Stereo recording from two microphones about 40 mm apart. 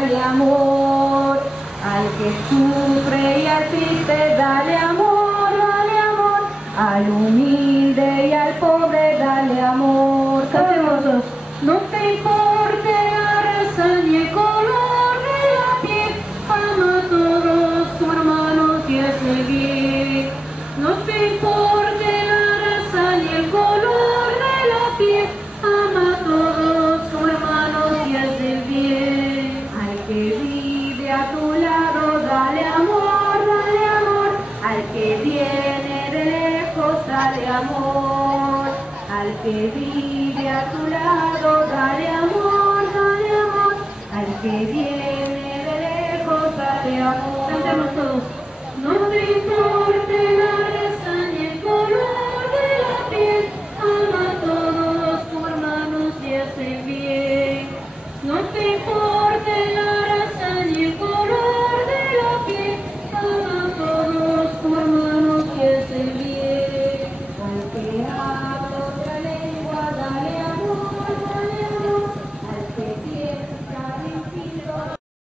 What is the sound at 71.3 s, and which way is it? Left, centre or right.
Vehicle, centre.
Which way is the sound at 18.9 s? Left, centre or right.
Centre.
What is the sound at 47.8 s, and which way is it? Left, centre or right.
A man's voice, centre.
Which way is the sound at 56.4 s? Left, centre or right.
Centre.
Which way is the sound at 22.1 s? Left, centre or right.
Centre.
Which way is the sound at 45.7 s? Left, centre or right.
Centre.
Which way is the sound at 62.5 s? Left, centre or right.
Centre.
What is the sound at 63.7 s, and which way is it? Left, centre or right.
Music, centre.